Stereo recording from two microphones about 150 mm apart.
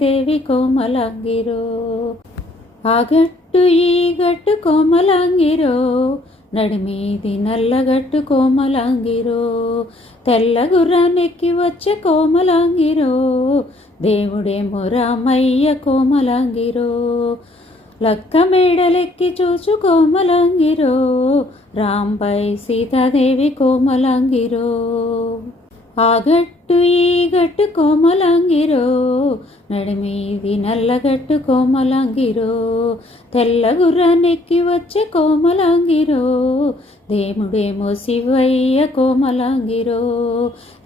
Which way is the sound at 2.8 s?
40° left (ahead or behind).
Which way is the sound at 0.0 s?
40° left (ahead or behind).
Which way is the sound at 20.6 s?
45° left (ahead or behind).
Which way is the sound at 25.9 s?
40° left (ahead or behind).